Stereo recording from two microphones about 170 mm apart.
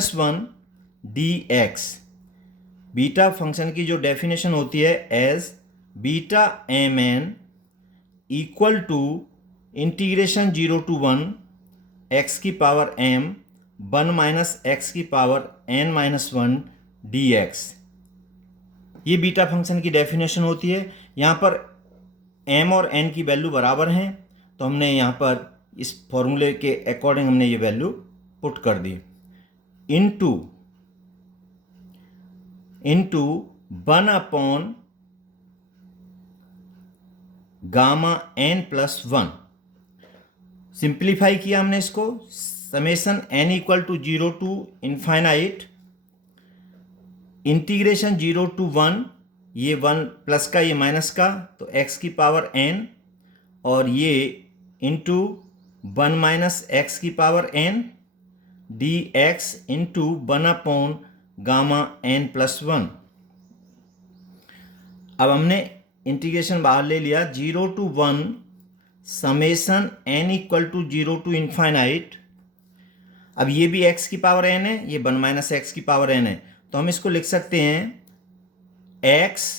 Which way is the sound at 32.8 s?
55° left (ahead or behind).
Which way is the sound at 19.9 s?
40° left (ahead or behind).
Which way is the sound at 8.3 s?
50° left (ahead or behind).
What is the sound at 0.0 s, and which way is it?
Speech, 50° left (ahead or behind).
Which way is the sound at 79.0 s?
55° left (ahead or behind).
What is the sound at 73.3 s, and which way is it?
Speech, 50° left (ahead or behind).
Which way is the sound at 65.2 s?
60° left (ahead or behind).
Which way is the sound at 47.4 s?
55° left (ahead or behind).